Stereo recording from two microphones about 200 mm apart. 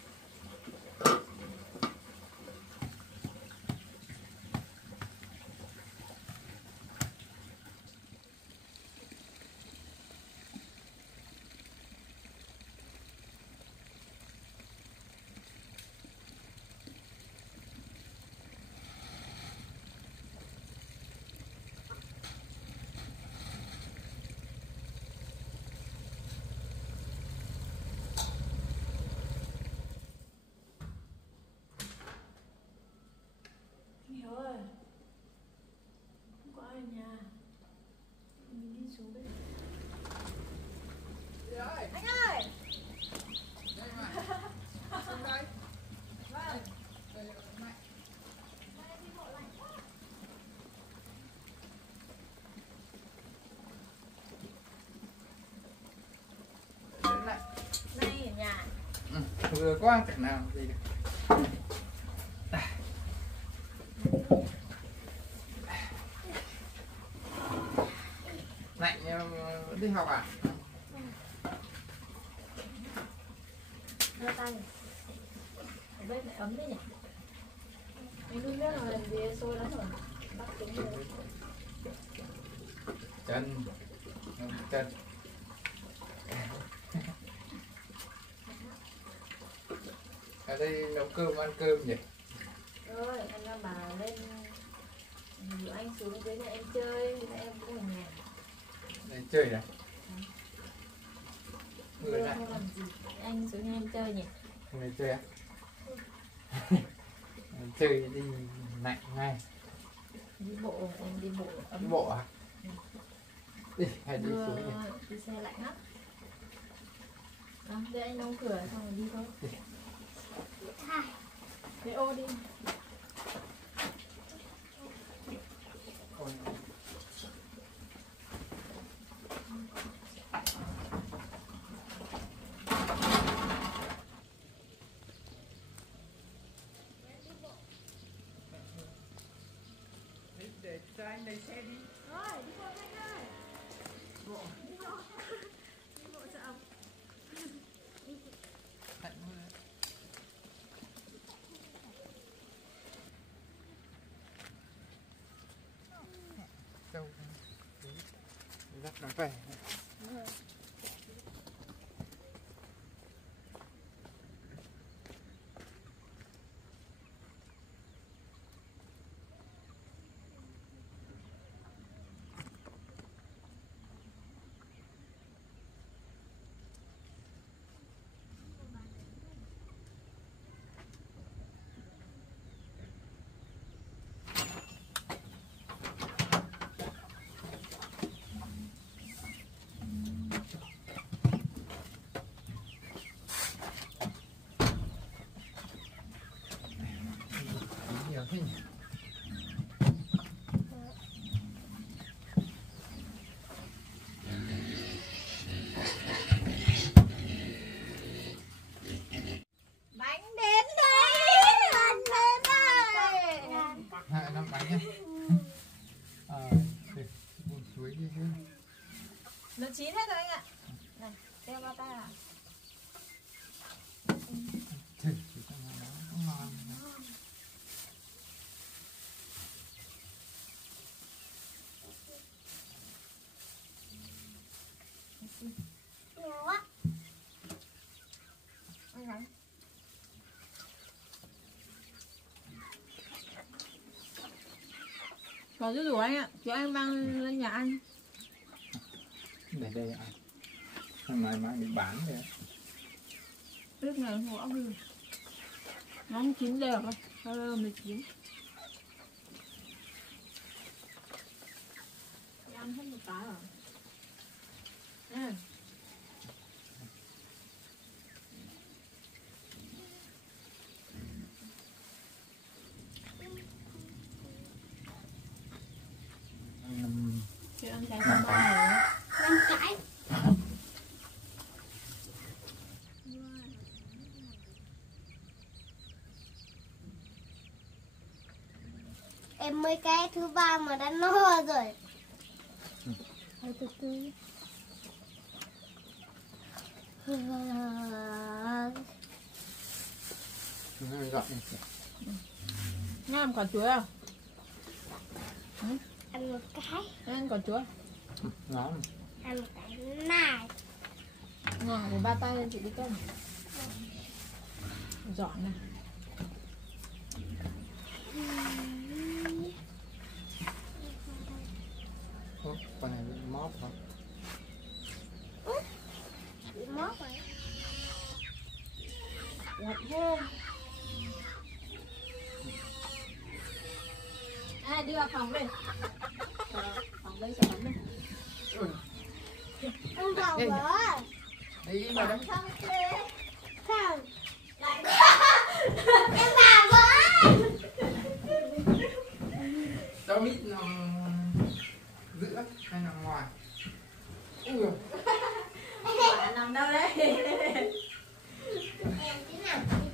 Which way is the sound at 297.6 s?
5° left (ahead or behind).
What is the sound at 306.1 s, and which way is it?
A child's voice, centre (ahead or behind).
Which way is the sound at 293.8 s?
25° right (ahead or behind).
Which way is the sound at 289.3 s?
5° left (ahead or behind).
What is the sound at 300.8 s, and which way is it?
Speech, 15° left (ahead or behind).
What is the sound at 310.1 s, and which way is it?
A child's voice, centre (ahead or behind).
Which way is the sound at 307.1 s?
20° right (ahead or behind).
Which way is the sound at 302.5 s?
20° right (ahead or behind).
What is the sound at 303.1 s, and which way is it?
Speech, 20° right (ahead or behind).